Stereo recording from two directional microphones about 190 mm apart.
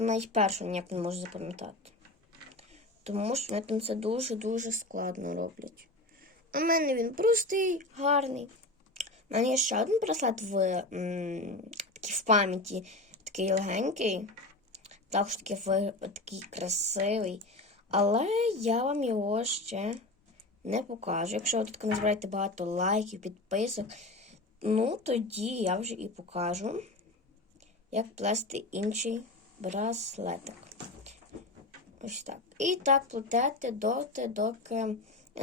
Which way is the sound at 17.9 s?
35° right (ahead or behind).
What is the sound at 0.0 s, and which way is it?
Speech, 35° right (ahead or behind).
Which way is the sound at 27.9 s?
35° right (ahead or behind).